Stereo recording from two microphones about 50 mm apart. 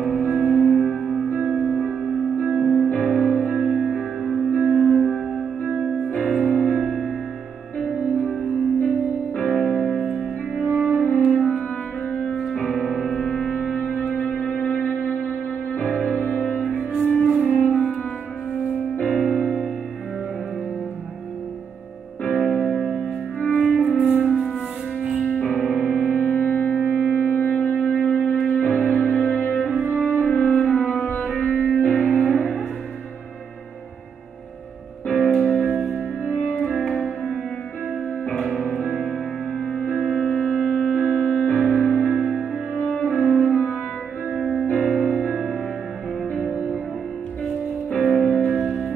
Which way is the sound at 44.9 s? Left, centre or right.
Centre.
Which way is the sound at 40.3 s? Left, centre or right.
Left.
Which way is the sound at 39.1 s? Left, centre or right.
Centre.